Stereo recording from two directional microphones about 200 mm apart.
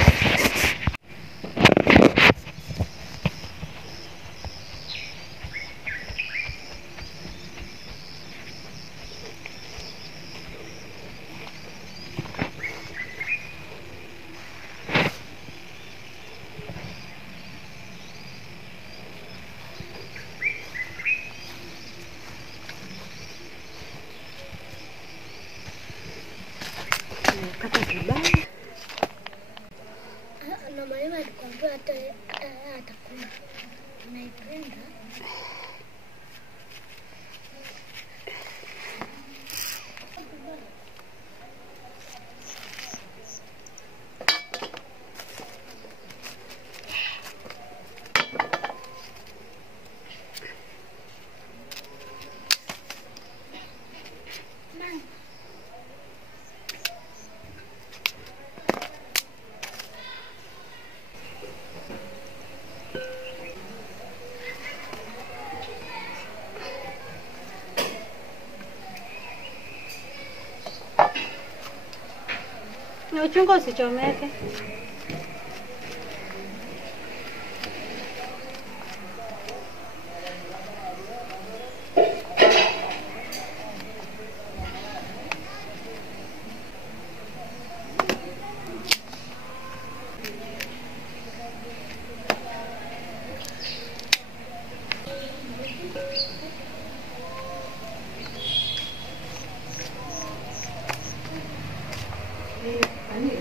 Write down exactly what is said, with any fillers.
Kata vibaya. Na mwalimu alikwambia hata atakula. Naipenda. Uchungu usichomeke.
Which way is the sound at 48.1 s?
5° right (ahead or behind).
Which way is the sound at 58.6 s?
Centre (ahead or behind).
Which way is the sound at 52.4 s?
Centre (ahead or behind).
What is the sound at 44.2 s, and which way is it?
Clink, centre (ahead or behind).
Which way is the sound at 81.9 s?
45° right (ahead or behind).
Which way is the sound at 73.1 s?
5° right (ahead or behind).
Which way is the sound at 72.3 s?
60° left (ahead or behind).